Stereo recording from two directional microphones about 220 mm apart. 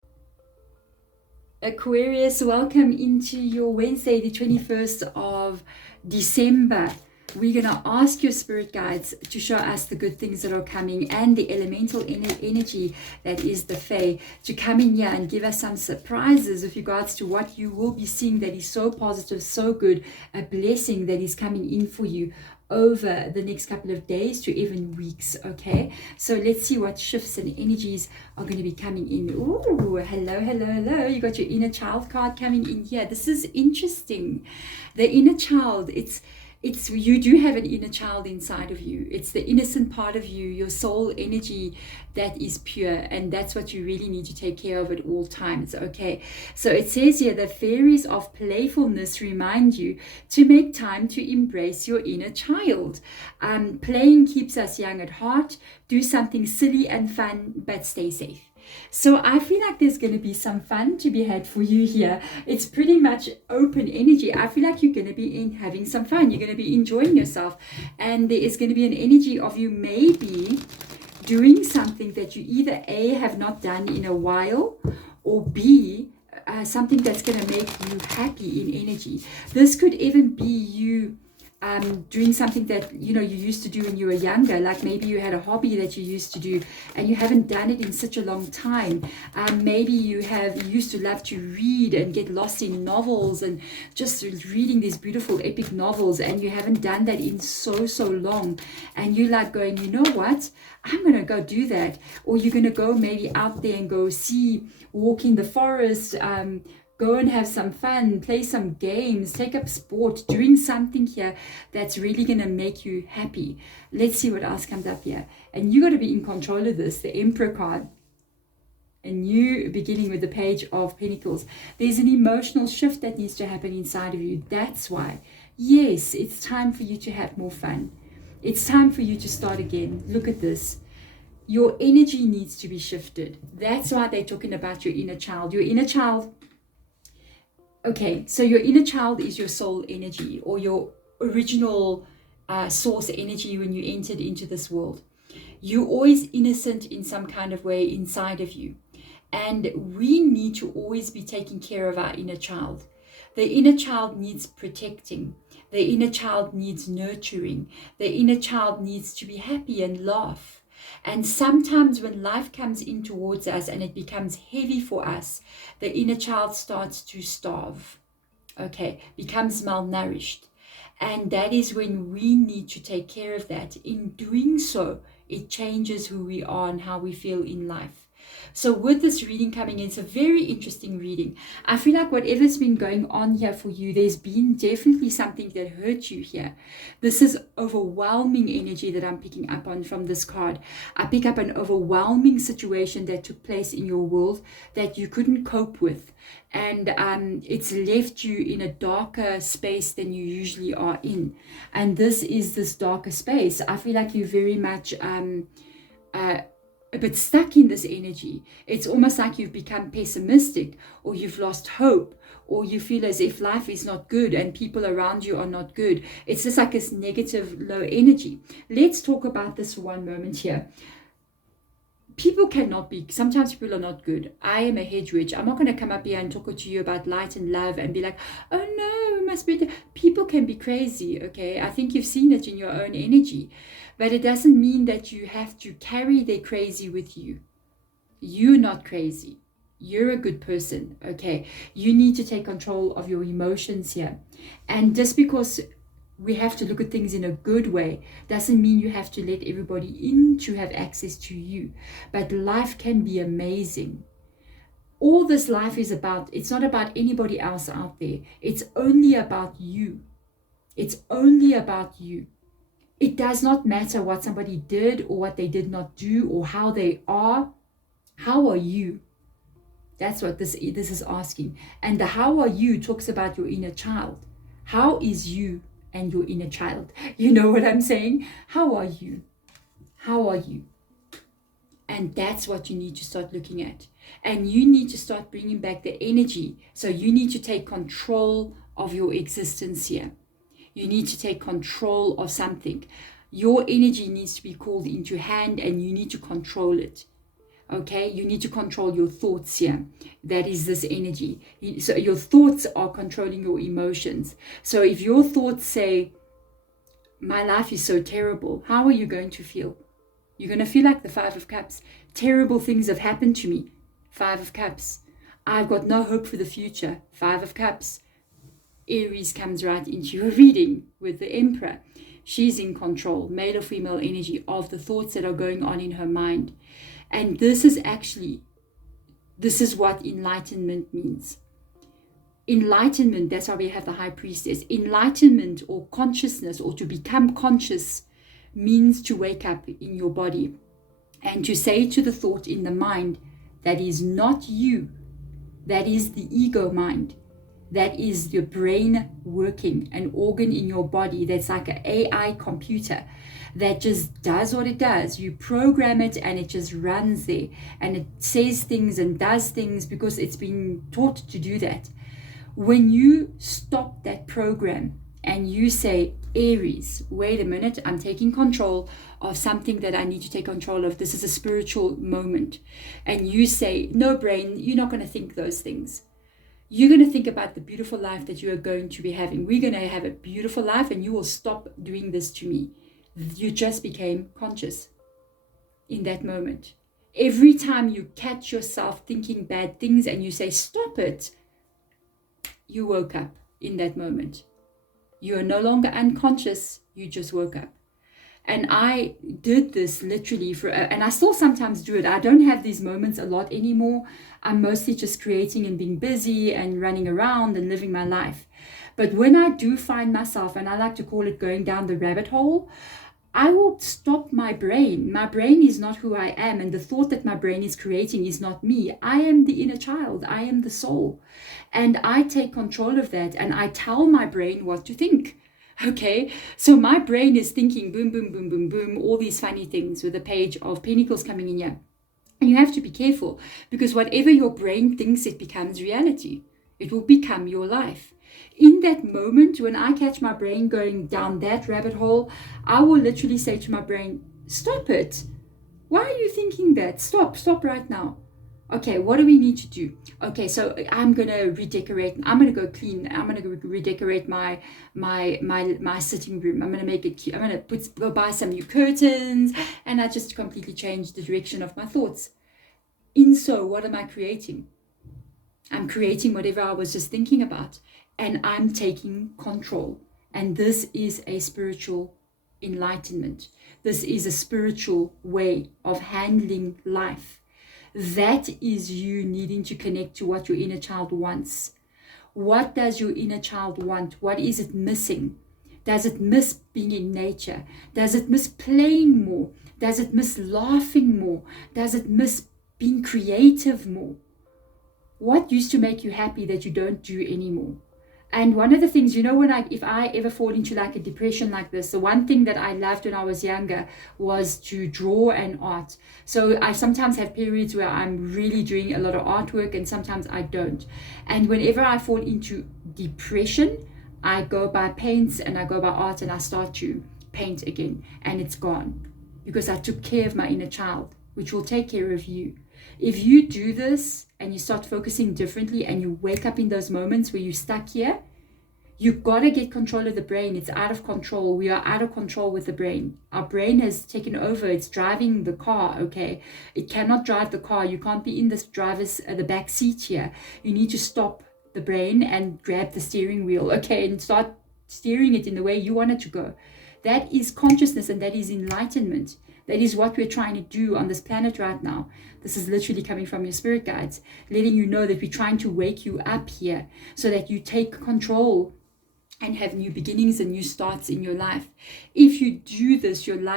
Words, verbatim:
Aquarius, welcome into your Wednesday, the twenty-first of December. We're going to ask your spirit guides to show us the good things that are coming, and the elemental energy that is the Fae to come in here and give us some surprises with regards to what you will be seeing that is so positive, so good, a blessing that is coming in for you over the next couple of days to even weeks. Okay, so let's see what shifts and energies are going to be coming in. Ooh, hello, hello, hello. You got your inner child card coming in here. This is interesting. The inner child, it's it's you do have an inner child inside of you. It's the innocent part of you, your soul energy that is pure, and that's what you really need to take care of at all times. Okay, so it says here the fairies of playfulness remind you to make time to embrace your inner child. Um, playing keeps us young at heart. Do something silly and fun, but stay safe. So I feel like there's going to be some fun to be had for you here. It's pretty much open energy. I feel like you're going to be in having some fun. You're going to be enjoying yourself, and there is going to be an energy of you maybe doing something that you either A, have not done in a while, or B, uh, something that's going to make you happy in energy. This could even be you Um, doing something that you know you used to do when you were younger, like maybe you had a hobby that you used to do and you haven't done it in such a long time. Um, maybe you have you used to love to read and get lost in novels and just reading these beautiful epic novels, and you haven't done that in so so long, and you're like going, you know what, I'm gonna go do that. Or you're gonna go maybe out there and go see, walk in the forest, um go and have some fun, play some games, take up sport, doing something here that's really going to make you happy. Let's see what else comes up here. And you got to be in control of this, the Emperor card. A new beginning with the Page of Pentacles. There's an emotional shift that needs to happen inside of you. That's why. Yes, it's time for you to have more fun. It's time for you to start again. Look at this. Your energy needs to be shifted. That's why they're talking about your inner child. Your inner child... Okay, so your inner child is your soul energy, or your original uh, source energy when you entered into this world. You're always innocent in some kind of way inside of you. And we need to always be taking care of our inner child. The inner child needs protecting. The inner child needs nurturing. The inner child needs to be happy and laugh. And sometimes when life comes in towards us and it becomes heavy for us, the inner child starts to starve, okay, becomes malnourished. And that is when we need to take care of that. In doing so, it changes who we are and how we feel in life. So with this reading coming in, it's a very interesting reading. I feel like whatever's been going on here for you, there's been definitely something that hurt you here. This is overwhelming energy that I'm picking up on from this card. I pick up an overwhelming situation that took place in your world that you couldn't cope with. And um, it's left you in a darker space than you usually are in. And this is this darker space. I feel like you're very much... Um, uh, a bit stuck in this energy. It's almost like you've become pessimistic, or you've lost hope, or you feel as if life is not good and people around you are not good. It's just like this negative, low energy. Let's talk about this for one moment here. People cannot be, sometimes people are not good. I am a hedge witch. I'm not going to come up here and talk to you about light and love and be like, oh no, it must be. People can be crazy, okay? I think you've seen it in your own energy. But it doesn't mean that you have to carry their crazy with you. You're not crazy. You're a good person, okay? You need to take control of your emotions here. And just because we have to look at things in a good way doesn't mean you have to let everybody in to have access to you. But life can be amazing. All this life is about, it's not about anybody else out there. It's only about you. It's only about you. It does not matter what somebody did or what they did not do or how they are. How are you? That's what this, this is asking. And the how are you talks about your inner child. How is you and your inner child? You know what I'm saying? How are you? How are you? And that's what you need to start looking at. And you need to start bringing back the energy. So you need to take control of your existence here. You need to take control of something. Your energy needs to be called into hand and you need to control it. Okay, you need to control your thoughts here. That is this energy. So your thoughts are controlling your emotions. So if your thoughts say, my life is so terrible, how are you going to feel? You're going to feel like the Five of Cups. Terrible things have happened to me. Five of Cups. I've got no hope for the future. Five of Cups. Aries comes right into your reading with the Emperor. She's in control, male or female energy, of the thoughts that are going on in her mind. And this is actually, this is what enlightenment means. Enlightenment, that's why we have the High Priestess. Enlightenment or consciousness or to become conscious means to wake up in your body and to say to the thought in the mind, that is not you, that is the ego mind. That is your brain working, an organ in your body that's like an A I computer that just does what it does. You program it and it just runs there and it says things and does things because it's been taught to do that. When you stop that program and you say, Aries, wait a minute, I'm taking control of something that I need to take control of. This is a spiritual moment. And you say, no brain, you're not going to think those things. You're going to think about the beautiful life that you are going to be having. We're going to have a beautiful life and you will stop doing this to me. You just became conscious in that moment. Every time you catch yourself thinking bad things and you say, stop it, you woke up in that moment. You are no longer unconscious. You just woke up. And I did this literally for, and I still sometimes do it. I don't have these moments a lot anymore. I'm mostly just creating and being busy and running around and living my life. But when I do find myself, and I like to call it going down the rabbit hole, I will stop my brain. My brain is not who I am. And the thought that my brain is creating is not me. I am the inner child. I am the soul. And I take control of that. And I tell my brain what to think. Okay, so my brain is thinking boom, boom, boom, boom, boom, all these funny things with the Page of Pentacles coming in here. And you have to be careful because whatever your brain thinks, it becomes reality. It will become your life. In that moment, when I catch my brain going down that rabbit hole, I will literally say to my brain, stop it. Why are you thinking that? Stop, stop right now. Okay, what do we need to do? Okay, so I'm going to redecorate. I'm going to go clean. I'm going to go redecorate my my my my sitting room. I'm going to make it cute. I'm going to put go buy some new curtains. And I just completely change the direction of my thoughts. In so, what am I creating? I'm creating whatever I was just thinking about. And I'm taking control. And this is a spiritual enlightenment. This is a spiritual way of handling life. That is you needing to connect to what your inner child wants. What does your inner child want? What is it missing? Does it miss being in nature? Does it miss playing more? Does it miss laughing more? Does it miss being creative more? What used to make you happy that you don't do anymore? And one of the things, you know, when I, if I ever fall into like a depression like this, the one thing that I loved when I was younger was to draw and art. So I sometimes have periods where I'm really doing a lot of artwork and sometimes I don't. And whenever I fall into depression, I go by paints and I go by art and I start to paint again and it's gone because I took care of my inner child, which will take care of you. If you do this and you start focusing differently and you wake up in those moments where you're stuck here, you've got to get control of the brain. It's out of control. We are out of control with the brain. Our brain has taken over. It's driving the car, okay? It cannot drive the car. You can't be in this driver's, uh, the back seat here. You need to stop the brain and grab the steering wheel, okay? And start steering it in the way you want it to go. That is consciousness and that is enlightenment. That is what we're trying to do on this planet right now. This is literally coming from your spirit guides, letting you know that we're trying to wake you up here so that you take control and have new beginnings and new starts in your life. If you do this, your life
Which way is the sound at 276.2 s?
50° right (ahead or behind).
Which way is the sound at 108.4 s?
50° right (ahead or behind).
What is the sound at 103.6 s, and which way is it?
Speech, 50° right (ahead or behind).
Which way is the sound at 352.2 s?
45° right (ahead or behind).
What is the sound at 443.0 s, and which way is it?
A woman's voice, 50° right (ahead or behind).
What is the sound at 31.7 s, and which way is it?
A woman's voice, 50° right (ahead or behind).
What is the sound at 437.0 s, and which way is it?
A woman's voice, 40° right (ahead or behind).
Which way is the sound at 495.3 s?
50° right (ahead or behind).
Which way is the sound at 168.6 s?
25° right (ahead or behind).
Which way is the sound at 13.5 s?
50° right (ahead or behind).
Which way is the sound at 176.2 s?
25° right (ahead or behind).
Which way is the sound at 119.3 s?
50° right (ahead or behind).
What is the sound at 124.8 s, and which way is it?
Speech, 50° right (ahead or behind).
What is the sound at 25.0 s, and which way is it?
A woman's voice, 50° right (ahead or behind).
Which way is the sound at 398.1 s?
40° right (ahead or behind).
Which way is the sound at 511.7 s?
50° right (ahead or behind).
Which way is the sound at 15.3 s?
50° right (ahead or behind).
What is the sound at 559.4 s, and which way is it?
A woman's voice, 40° right (ahead or behind).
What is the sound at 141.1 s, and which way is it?
A woman's voice, 25° right (ahead or behind).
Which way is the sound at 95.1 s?
50° right (ahead or behind).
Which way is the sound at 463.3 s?
40° right (ahead or behind).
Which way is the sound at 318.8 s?
40° right (ahead or behind).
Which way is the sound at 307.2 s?
45° right (ahead or behind).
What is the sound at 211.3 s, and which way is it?
Speech, 45° right (ahead or behind).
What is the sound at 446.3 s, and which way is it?
Speech, 45° right (ahead or behind).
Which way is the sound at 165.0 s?
25° right (ahead or behind).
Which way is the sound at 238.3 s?
45° right (ahead or behind).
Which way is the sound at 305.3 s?
45° right (ahead or behind).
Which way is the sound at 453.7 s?
50° right (ahead or behind).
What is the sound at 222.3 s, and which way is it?
Speech, 45° right (ahead or behind).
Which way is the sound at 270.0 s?
45° right (ahead or behind).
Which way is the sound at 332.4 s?
40° right (ahead or behind).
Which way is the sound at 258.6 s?
50° right (ahead or behind).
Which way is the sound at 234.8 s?
40° right (ahead or behind).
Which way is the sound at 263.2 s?
50° right (ahead or behind).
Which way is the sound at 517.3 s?
45° right (ahead or behind).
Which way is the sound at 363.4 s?
50° right (ahead or behind).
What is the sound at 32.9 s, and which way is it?
A woman's voice, 35° right (ahead or behind).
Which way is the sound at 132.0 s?
50° right (ahead or behind).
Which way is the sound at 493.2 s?
50° right (ahead or behind).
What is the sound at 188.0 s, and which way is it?
A woman's voice, 45° right (ahead or behind).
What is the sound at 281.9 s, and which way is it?
Speech, 40° right (ahead or behind).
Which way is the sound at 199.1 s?
45° right (ahead or behind).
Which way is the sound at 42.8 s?
45° right (ahead or behind).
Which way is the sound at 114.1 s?
50° right (ahead or behind).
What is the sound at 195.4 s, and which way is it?
A woman's voice, 45° right (ahead or behind).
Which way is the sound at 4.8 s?
50° right (ahead or behind).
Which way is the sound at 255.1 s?
50° right (ahead or behind).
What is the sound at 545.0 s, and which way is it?
A woman's voice, 50° right (ahead or behind).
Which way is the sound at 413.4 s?
50° right (ahead or behind).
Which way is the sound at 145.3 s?
30° right (ahead or behind).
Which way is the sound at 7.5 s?
45° right (ahead or behind).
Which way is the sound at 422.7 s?
50° right (ahead or behind).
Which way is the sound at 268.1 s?
45° right (ahead or behind).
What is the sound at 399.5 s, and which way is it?
A woman's voice, 40° right (ahead or behind).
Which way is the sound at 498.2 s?
50° right (ahead or behind).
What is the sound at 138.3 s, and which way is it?
Speech, 55° right (ahead or behind).